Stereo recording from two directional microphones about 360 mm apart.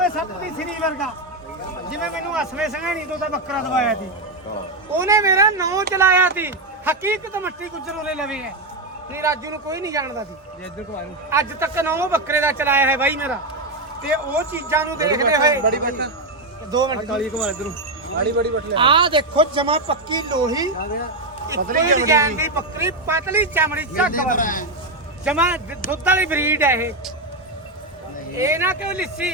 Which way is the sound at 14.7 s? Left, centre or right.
Centre.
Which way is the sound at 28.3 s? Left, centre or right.
Centre.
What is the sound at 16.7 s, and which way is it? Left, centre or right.
Speech, centre.